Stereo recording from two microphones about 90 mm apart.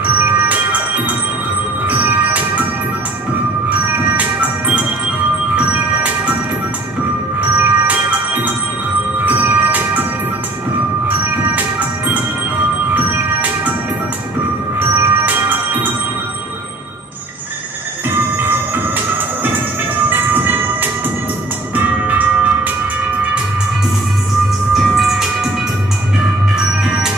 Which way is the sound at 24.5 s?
Centre (ahead or behind).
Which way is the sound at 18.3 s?
20° right (ahead or behind).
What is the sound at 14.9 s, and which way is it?
Music, 20° right (ahead or behind).